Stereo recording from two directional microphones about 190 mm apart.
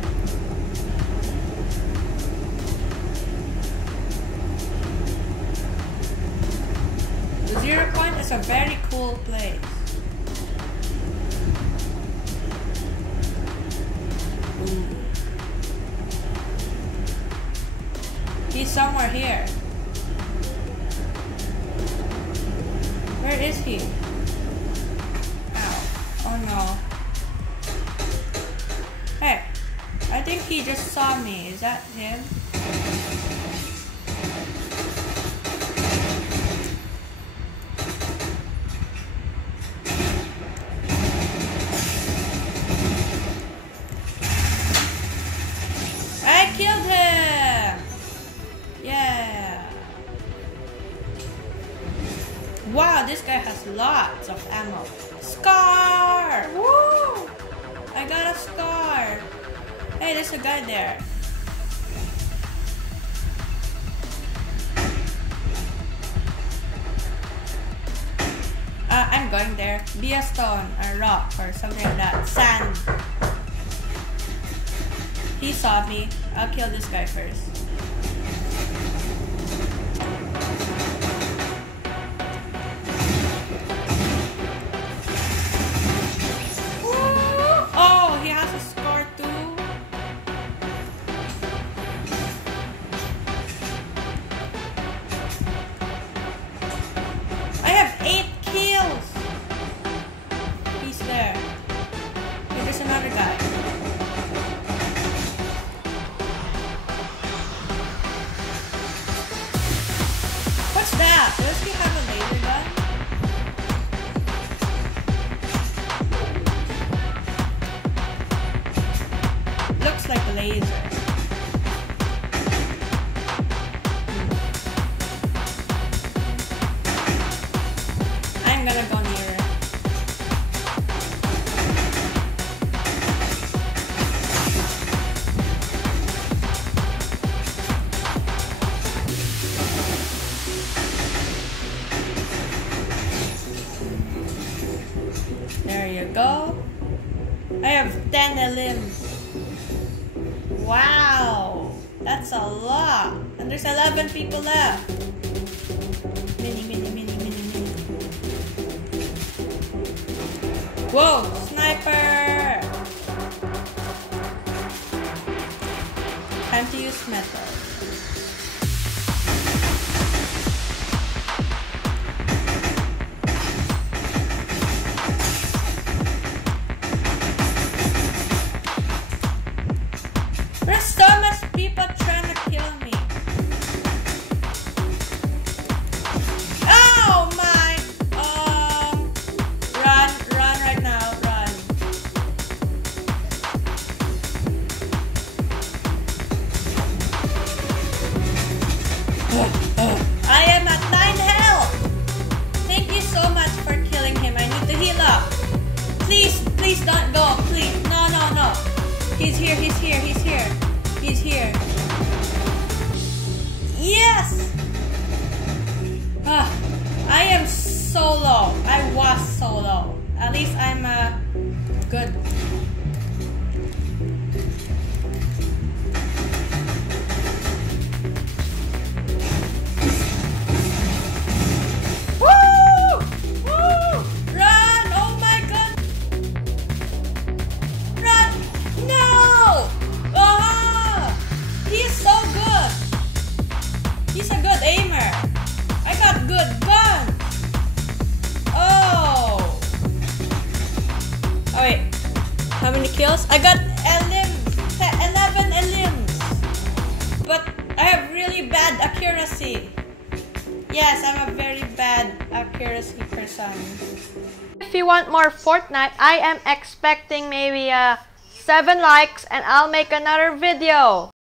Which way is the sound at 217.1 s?
40° left (ahead or behind).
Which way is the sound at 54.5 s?
35° left (ahead or behind).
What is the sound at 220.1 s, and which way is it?
Music, 40° left (ahead or behind).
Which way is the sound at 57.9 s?
35° left (ahead or behind).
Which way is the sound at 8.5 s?
35° left (ahead or behind).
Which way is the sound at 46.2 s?
35° left (ahead or behind).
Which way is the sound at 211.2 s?
Centre (ahead or behind).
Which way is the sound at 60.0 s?
35° left (ahead or behind).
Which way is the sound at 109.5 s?
Centre (ahead or behind).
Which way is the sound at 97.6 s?
35° left (ahead or behind).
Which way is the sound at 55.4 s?
40° left (ahead or behind).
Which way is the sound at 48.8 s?
35° left (ahead or behind).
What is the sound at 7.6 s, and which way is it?
Music, 35° left (ahead or behind).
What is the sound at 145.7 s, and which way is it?
Music, 40° left (ahead or behind).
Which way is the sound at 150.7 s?
35° left (ahead or behind).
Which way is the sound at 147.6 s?
35° left (ahead or behind).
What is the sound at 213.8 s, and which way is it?
Music, 40° left (ahead or behind).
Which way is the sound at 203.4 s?
Centre (ahead or behind).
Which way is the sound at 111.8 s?
Centre (ahead or behind).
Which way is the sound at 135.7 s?
Centre (ahead or behind).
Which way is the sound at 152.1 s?
40° left (ahead or behind).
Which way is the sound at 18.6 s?
35° left (ahead or behind).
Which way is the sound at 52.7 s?
35° left (ahead or behind).